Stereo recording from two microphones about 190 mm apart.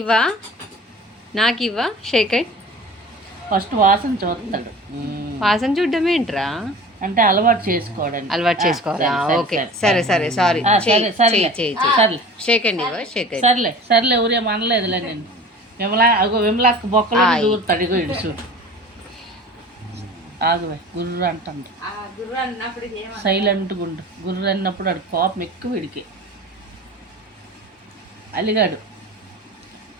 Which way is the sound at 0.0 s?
5° left (ahead or behind).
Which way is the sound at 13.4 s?
40° right (ahead or behind).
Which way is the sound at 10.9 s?
35° right (ahead or behind).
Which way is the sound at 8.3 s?
Centre (ahead or behind).